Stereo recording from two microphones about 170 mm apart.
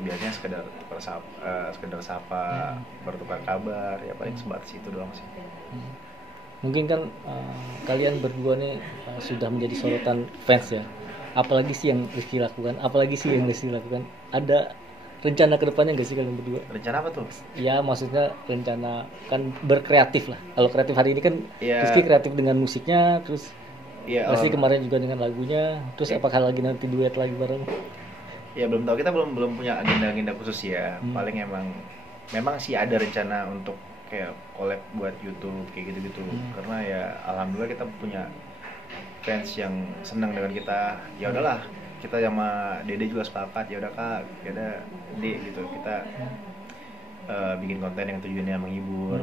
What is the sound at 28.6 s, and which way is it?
Speech, 10° right (ahead or behind).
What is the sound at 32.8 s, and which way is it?
Speech, 10° right (ahead or behind).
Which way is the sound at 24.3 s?
25° right (ahead or behind).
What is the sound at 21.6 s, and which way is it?
Speech, 10° right (ahead or behind).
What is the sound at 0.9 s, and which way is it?
Speech, 5° right (ahead or behind).